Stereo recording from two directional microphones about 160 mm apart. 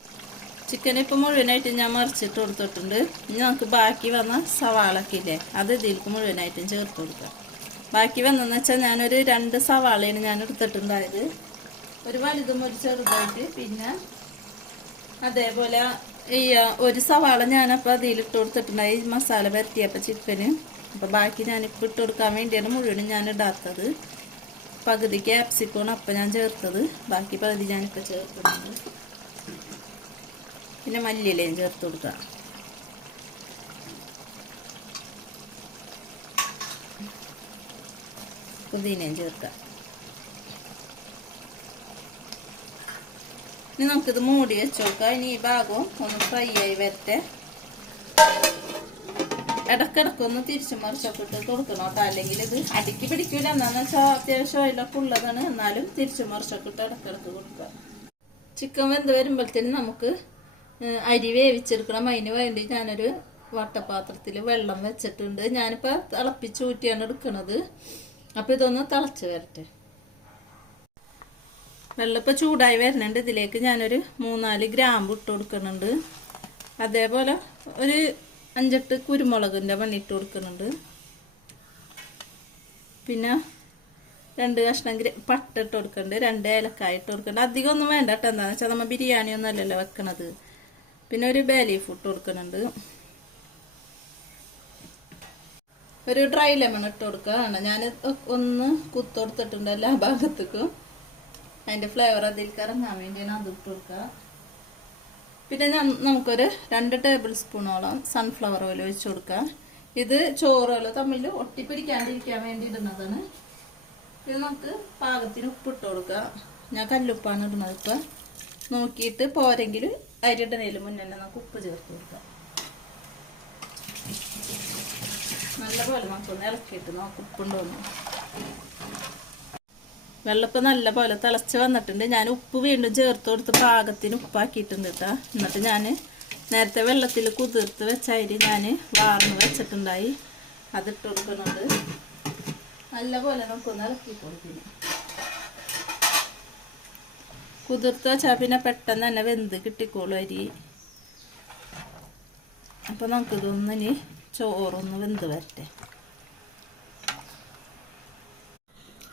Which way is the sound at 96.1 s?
45° left (ahead or behind).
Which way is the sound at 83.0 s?
50° left (ahead or behind).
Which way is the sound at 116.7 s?
45° left (ahead or behind).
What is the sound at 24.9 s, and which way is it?
Speech, 55° left (ahead or behind).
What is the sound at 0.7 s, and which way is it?
Speech, 50° left (ahead or behind).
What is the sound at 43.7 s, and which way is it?
Speech, 60° left (ahead or behind).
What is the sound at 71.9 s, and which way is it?
Speech, 45° left (ahead or behind).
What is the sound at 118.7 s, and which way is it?
Speech, 45° left (ahead or behind).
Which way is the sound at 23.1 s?
55° left (ahead or behind).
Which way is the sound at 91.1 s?
55° left (ahead or behind).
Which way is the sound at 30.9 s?
55° left (ahead or behind).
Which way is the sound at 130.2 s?
45° left (ahead or behind).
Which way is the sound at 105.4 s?
45° left (ahead or behind).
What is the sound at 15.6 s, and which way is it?
A woman's voice, 60° left (ahead or behind).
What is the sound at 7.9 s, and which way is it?
Speech, 50° left (ahead or behind).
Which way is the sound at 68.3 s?
50° left (ahead or behind).